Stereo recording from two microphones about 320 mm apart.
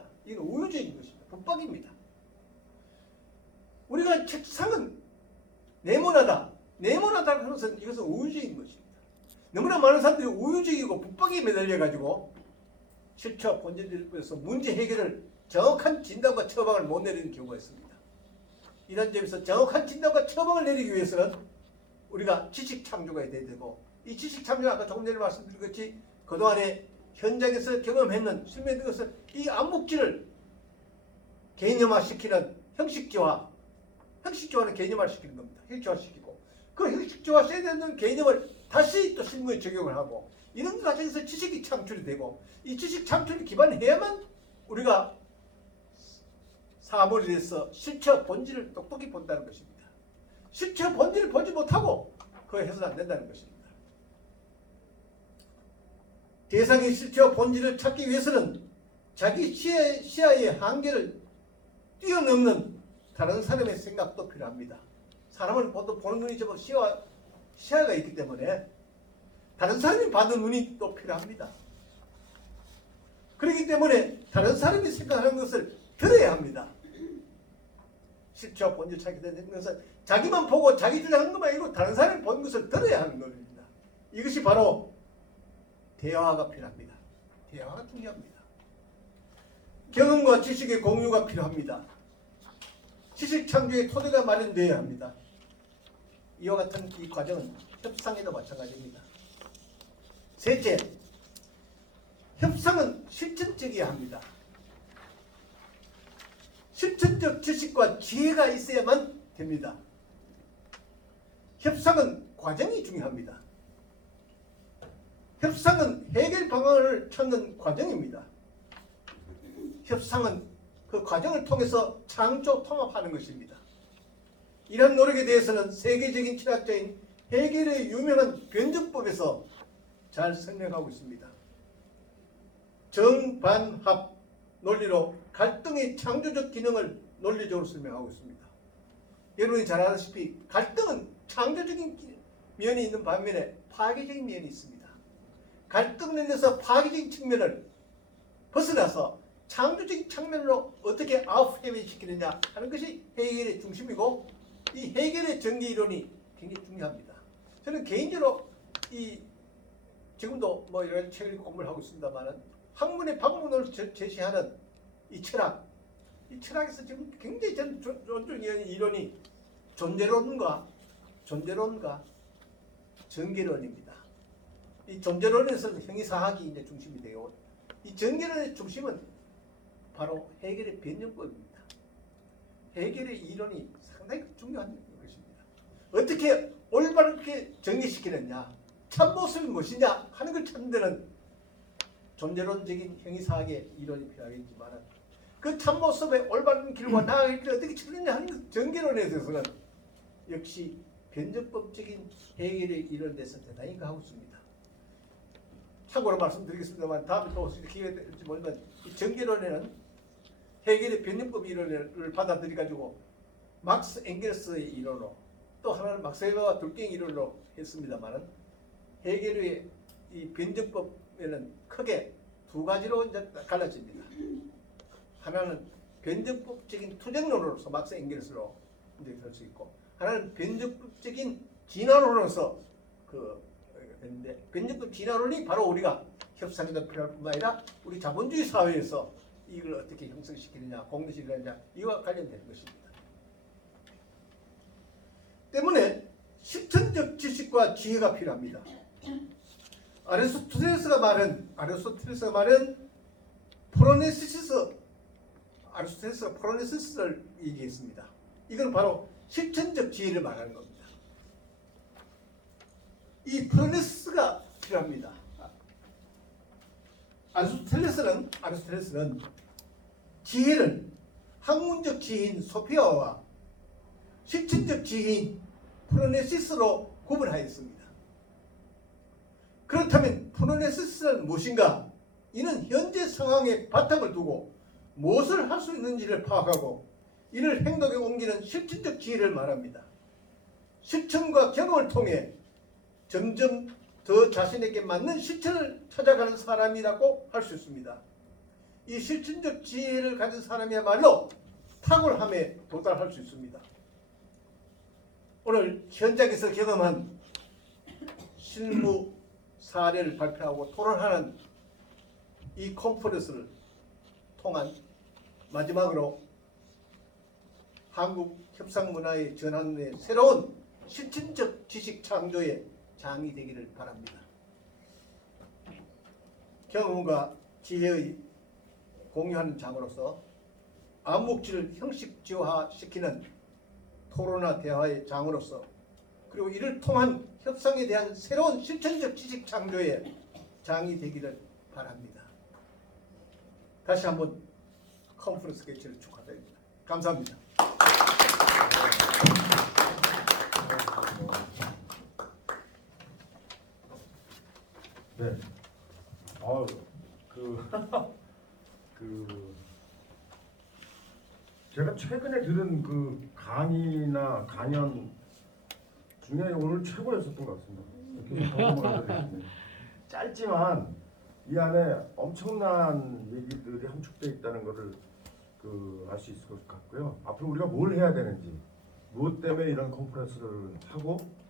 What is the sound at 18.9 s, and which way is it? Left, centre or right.
Speech, centre.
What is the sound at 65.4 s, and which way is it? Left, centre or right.
A man's voice, centre.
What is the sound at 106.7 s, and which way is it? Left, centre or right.
Speech, centre.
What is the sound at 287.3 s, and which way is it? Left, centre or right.
A man's voice, centre.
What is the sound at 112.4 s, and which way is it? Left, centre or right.
Speech, centre.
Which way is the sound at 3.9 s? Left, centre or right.
Centre.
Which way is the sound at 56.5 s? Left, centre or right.
Centre.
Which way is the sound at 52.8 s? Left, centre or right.
Centre.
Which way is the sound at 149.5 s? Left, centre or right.
Centre.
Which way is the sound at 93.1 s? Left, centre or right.
Centre.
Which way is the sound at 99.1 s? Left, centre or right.
Right.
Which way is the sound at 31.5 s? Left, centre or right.
Centre.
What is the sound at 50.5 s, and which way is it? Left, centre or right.
A man's voice, centre.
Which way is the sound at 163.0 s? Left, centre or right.
Centre.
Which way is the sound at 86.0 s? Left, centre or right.
Centre.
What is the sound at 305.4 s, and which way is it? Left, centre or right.
A man's voice, centre.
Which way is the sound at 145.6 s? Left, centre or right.
Centre.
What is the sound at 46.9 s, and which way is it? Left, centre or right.
A man's voice, centre.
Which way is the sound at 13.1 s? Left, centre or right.
Centre.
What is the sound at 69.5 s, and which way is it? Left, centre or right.
A man's voice, centre.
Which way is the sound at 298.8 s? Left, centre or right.
Centre.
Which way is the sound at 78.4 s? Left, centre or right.
Centre.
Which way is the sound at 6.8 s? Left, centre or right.
Centre.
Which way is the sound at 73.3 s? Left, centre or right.
Centre.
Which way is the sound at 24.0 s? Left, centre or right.
Centre.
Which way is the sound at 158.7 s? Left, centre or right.
Centre.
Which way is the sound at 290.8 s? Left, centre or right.
Centre.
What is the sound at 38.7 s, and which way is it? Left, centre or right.
A man's voice, centre.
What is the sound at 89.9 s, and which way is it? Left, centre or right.
Speech, centre.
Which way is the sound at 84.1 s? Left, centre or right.
Centre.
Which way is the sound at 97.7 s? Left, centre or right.
Centre.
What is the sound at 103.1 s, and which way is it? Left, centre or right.
Speech, centre.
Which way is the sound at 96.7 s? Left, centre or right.
Centre.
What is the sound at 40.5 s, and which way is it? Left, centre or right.
A man's voice, centre.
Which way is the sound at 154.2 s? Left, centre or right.
Centre.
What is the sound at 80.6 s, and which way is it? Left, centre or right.
Speech, centre.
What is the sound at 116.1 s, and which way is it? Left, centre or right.
Speech, centre.